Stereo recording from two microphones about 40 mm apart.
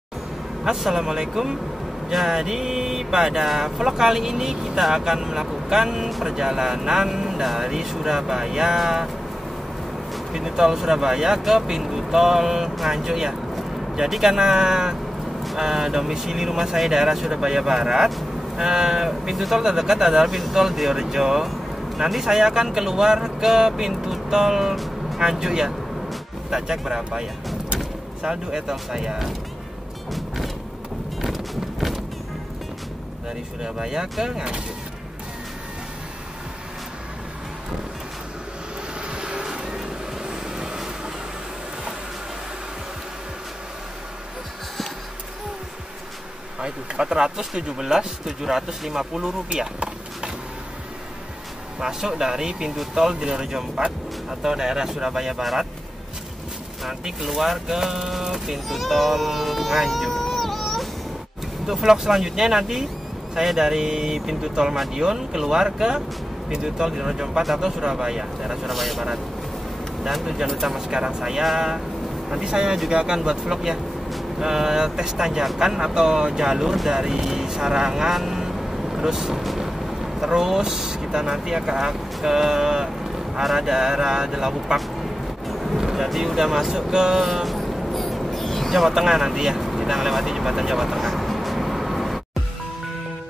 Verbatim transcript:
Assalamualaikum. Jadi pada vlog kali ini kita akan melakukan perjalanan dari Surabaya, pintu tol Surabaya ke pintu tol Nganjuk ya. Jadi karena uh, domisili rumah saya daerah Surabaya Barat, uh, pintu tol terdekat adalah pintu tol Diorejo. Nanti saya akan keluar ke pintu tol Nganjuk ya. Kita cek berapa ya saldo e-tol saya dari Surabaya ke Nganjuk. Nah itu empat ratus tujuh belas ribu tujuh ratus lima puluh rupiah. Masuk dari pintu tol Diorejo empat atau daerah Surabaya Barat, nanti keluar ke pintu tol Nganjuk. Untuk vlog selanjutnya nanti saya dari pintu tol Madiun keluar ke pintu tol Diorejo empat atau Surabaya, daerah Surabaya Barat. Dan tujuan utama sekarang saya, nanti saya juga akan buat vlog ya, eh, tes tanjakan atau jalur dari Sarangan, terus terus kita nanti akan ke arah daerah Delahupak. Jadi udah masuk ke Jawa Tengah nanti ya, kita melewati jembatan Jawa Tengah.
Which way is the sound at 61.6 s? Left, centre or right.
Centre.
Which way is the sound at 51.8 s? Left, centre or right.
Centre.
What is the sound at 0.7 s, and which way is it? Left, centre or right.
Speech, centre.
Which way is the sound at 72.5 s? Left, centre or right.
Centre.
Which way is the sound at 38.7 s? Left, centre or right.
Right.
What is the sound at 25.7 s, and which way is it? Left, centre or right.
Vehicle, centre.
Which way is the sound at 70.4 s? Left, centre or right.
Centre.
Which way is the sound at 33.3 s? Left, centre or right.
Centre.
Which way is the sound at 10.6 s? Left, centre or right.
Centre.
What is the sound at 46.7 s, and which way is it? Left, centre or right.
Speech, centre.